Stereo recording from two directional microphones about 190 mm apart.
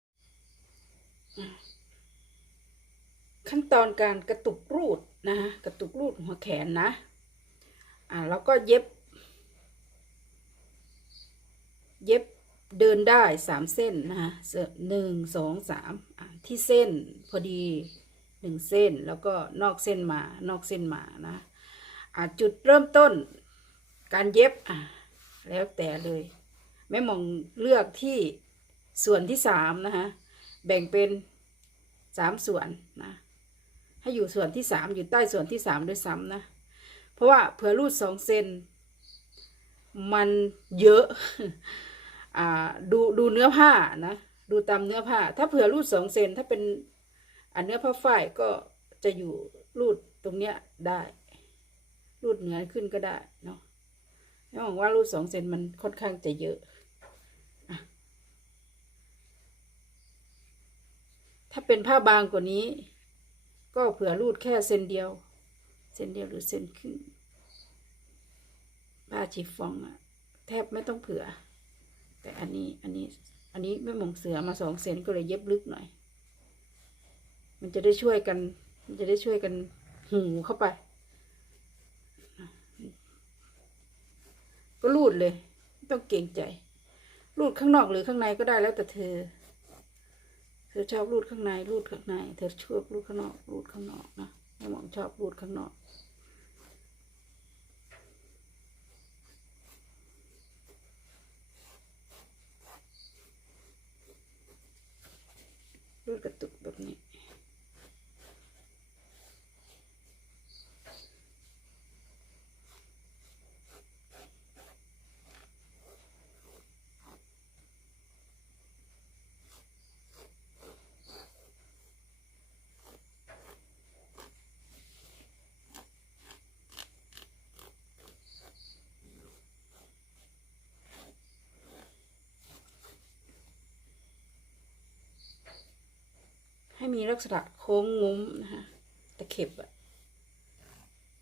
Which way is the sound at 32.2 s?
25° right (ahead or behind).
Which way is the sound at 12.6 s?
25° right (ahead or behind).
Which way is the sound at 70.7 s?
25° right (ahead or behind).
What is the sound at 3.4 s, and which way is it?
A woman's voice, 30° right (ahead or behind).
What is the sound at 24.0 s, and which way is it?
Speech, 30° right (ahead or behind).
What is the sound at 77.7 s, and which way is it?
Speech, 25° right (ahead or behind).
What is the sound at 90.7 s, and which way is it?
Speech, 25° right (ahead or behind).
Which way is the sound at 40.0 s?
30° right (ahead or behind).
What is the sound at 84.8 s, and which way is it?
Speech, 30° right (ahead or behind).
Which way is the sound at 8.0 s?
25° right (ahead or behind).